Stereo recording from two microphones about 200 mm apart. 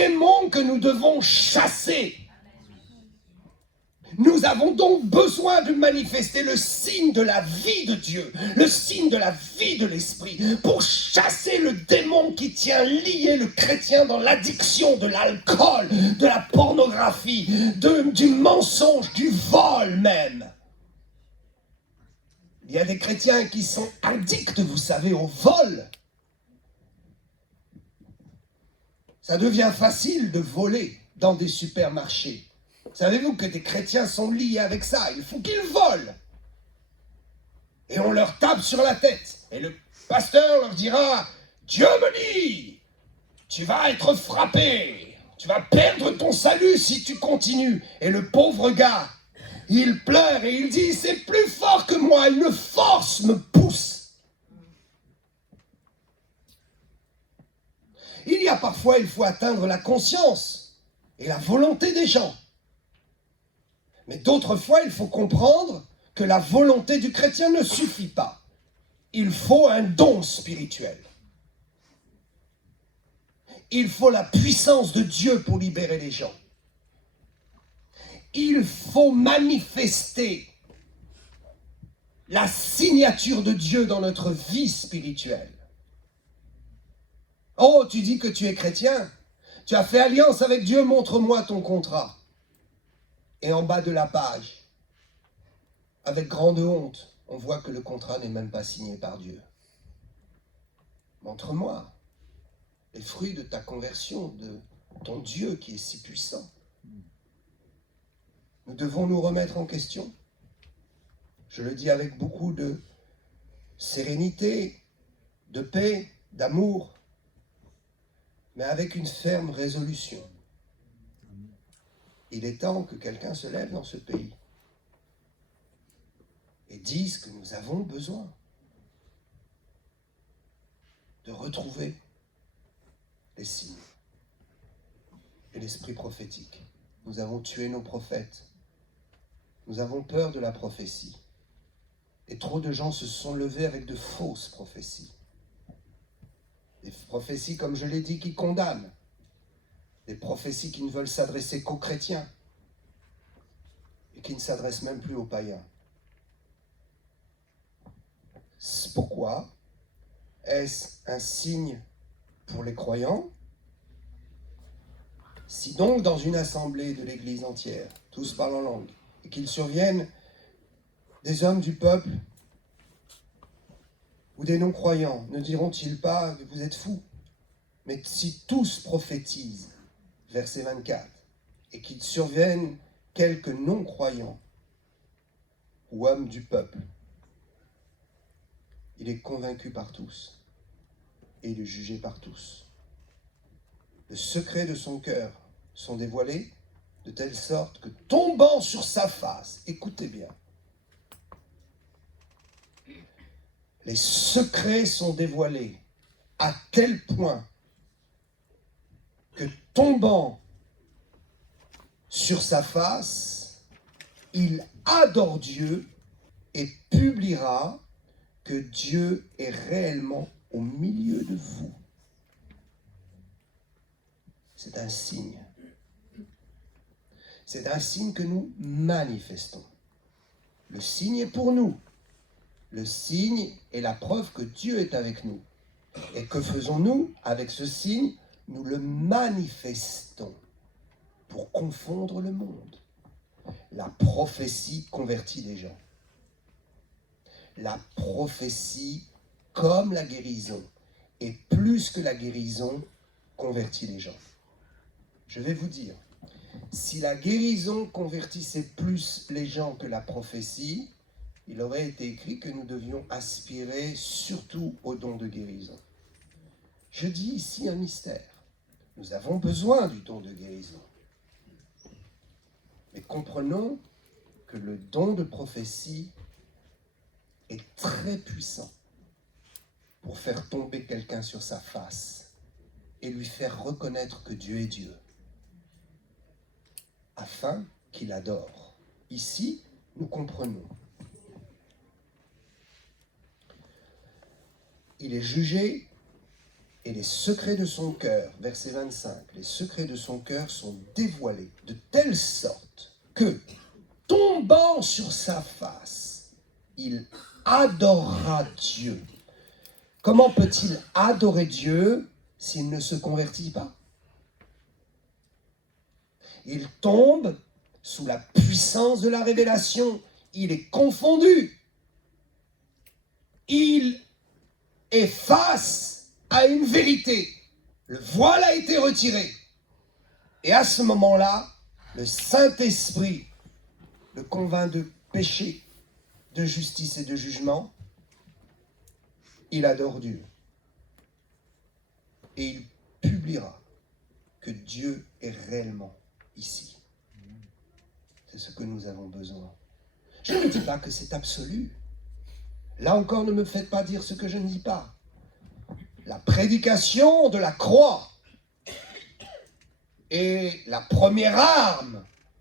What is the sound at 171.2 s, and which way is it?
Speech, 30° right (ahead or behind).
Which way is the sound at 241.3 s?
30° right (ahead or behind).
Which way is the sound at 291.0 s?
15° right (ahead or behind).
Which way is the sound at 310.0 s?
30° right (ahead or behind).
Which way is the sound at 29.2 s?
30° right (ahead or behind).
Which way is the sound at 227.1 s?
30° right (ahead or behind).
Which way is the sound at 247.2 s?
30° right (ahead or behind).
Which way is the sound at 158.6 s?
30° right (ahead or behind).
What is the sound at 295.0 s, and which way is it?
Speech, 30° right (ahead or behind).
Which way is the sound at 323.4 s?
30° right (ahead or behind).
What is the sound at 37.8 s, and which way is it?
Speech, 30° right (ahead or behind).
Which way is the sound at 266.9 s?
30° right (ahead or behind).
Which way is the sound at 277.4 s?
30° right (ahead or behind).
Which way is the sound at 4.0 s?
30° right (ahead or behind).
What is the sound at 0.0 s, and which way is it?
Music, 30° right (ahead or behind).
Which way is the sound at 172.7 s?
30° left (ahead or behind).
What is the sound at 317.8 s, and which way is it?
Speech, 30° right (ahead or behind).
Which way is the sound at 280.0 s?
30° right (ahead or behind).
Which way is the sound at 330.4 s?
30° right (ahead or behind).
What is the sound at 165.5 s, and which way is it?
Speech, 30° right (ahead or behind).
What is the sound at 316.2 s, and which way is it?
Speech, 30° right (ahead or behind).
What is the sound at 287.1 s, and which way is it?
Speech, 30° right (ahead or behind).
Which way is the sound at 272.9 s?
30° right (ahead or behind).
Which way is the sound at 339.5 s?
30° right (ahead or behind).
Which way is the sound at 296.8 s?
30° right (ahead or behind).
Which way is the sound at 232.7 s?
30° right (ahead or behind).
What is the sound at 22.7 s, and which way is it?
Speech, 30° right (ahead or behind).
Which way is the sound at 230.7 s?
30° right (ahead or behind).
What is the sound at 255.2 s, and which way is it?
Speech, 30° right (ahead or behind).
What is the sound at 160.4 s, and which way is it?
Speech, 30° right (ahead or behind).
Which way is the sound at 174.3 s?
30° right (ahead or behind).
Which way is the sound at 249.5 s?
30° right (ahead or behind).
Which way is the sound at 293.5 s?
30° right (ahead or behind).